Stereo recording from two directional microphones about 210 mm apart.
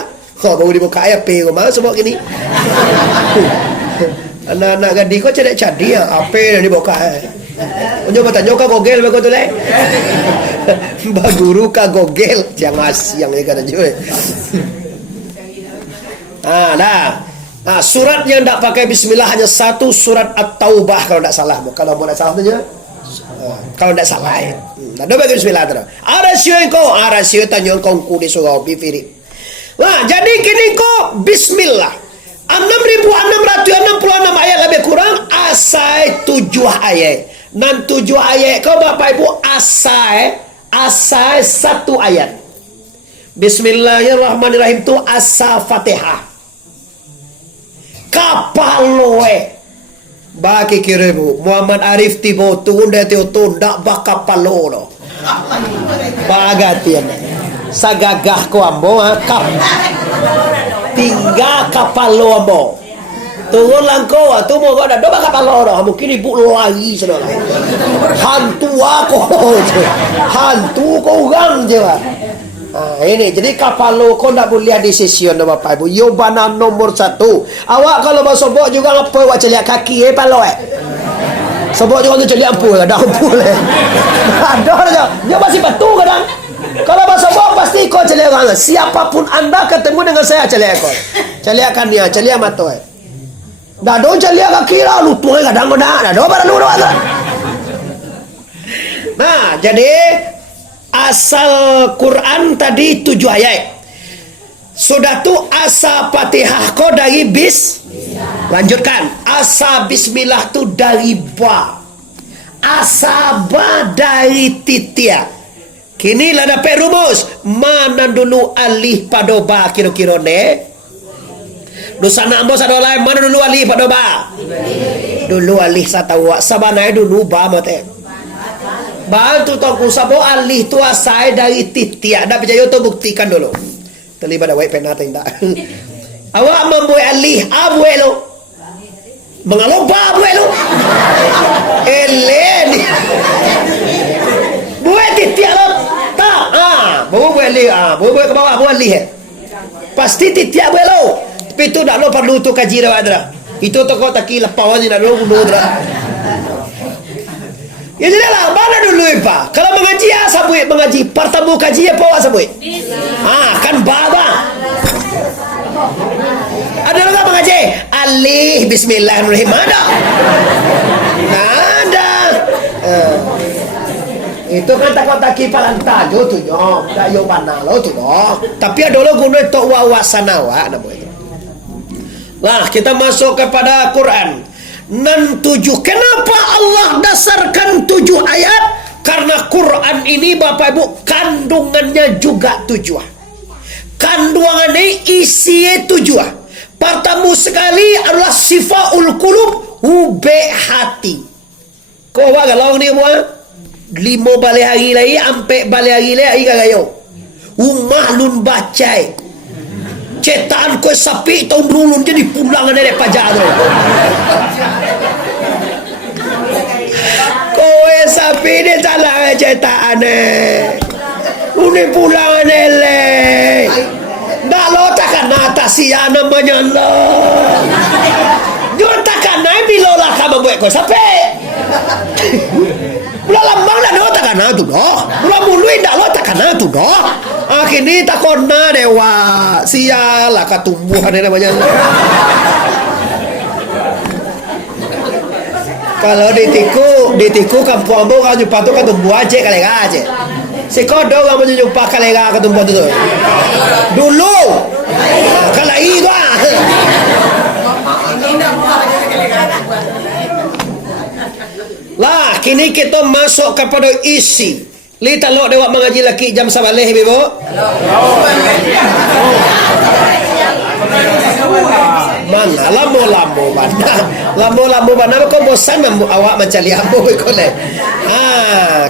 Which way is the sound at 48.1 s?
40° right (ahead or behind).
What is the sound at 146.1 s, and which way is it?
Crowd, 40° right (ahead or behind).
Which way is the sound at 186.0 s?
45° right (ahead or behind).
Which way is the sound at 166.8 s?
40° right (ahead or behind).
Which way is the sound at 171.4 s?
40° right (ahead or behind).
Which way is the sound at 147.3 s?
45° right (ahead or behind).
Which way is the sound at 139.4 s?
45° right (ahead or behind).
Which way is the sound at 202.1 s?
40° right (ahead or behind).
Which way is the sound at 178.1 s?
40° right (ahead or behind).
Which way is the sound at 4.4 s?
40° right (ahead or behind).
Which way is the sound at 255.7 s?
40° right (ahead or behind).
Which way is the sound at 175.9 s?
45° right (ahead or behind).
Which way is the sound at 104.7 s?
40° right (ahead or behind).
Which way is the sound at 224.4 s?
40° right (ahead or behind).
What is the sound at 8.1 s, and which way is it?
Speech, 40° right (ahead or behind).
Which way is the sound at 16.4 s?
40° right (ahead or behind).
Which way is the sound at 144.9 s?
40° right (ahead or behind).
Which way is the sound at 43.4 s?
45° right (ahead or behind).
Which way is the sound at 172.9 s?
40° right (ahead or behind).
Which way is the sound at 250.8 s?
40° right (ahead or behind).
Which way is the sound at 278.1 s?
40° right (ahead or behind).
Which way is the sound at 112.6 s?
45° right (ahead or behind).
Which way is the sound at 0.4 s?
45° right (ahead or behind).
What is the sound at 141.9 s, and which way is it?
Music, 40° right (ahead or behind).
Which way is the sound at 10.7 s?
35° right (ahead or behind).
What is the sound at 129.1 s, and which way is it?
A man's voice, 45° right (ahead or behind).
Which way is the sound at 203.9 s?
40° right (ahead or behind).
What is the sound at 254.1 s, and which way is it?
A man's voice, 35° right (ahead or behind).